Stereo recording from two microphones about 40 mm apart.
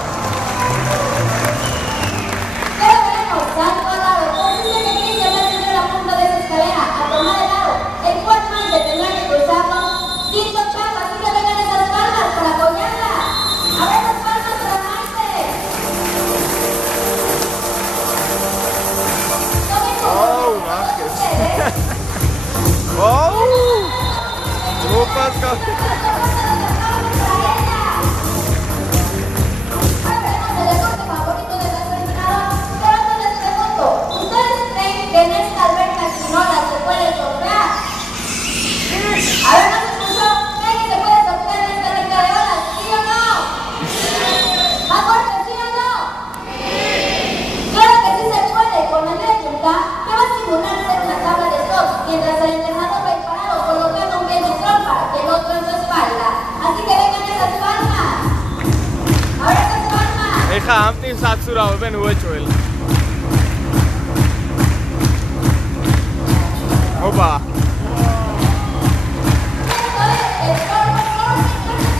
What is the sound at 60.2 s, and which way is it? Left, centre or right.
Speech, centre.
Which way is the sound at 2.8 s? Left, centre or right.
Centre.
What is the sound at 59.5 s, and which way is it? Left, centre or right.
Music, left.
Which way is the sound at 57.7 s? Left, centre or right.
Centre.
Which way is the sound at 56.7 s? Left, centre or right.
Centre.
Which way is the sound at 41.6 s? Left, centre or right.
Centre.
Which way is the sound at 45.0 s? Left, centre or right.
Centre.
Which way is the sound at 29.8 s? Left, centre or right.
Centre.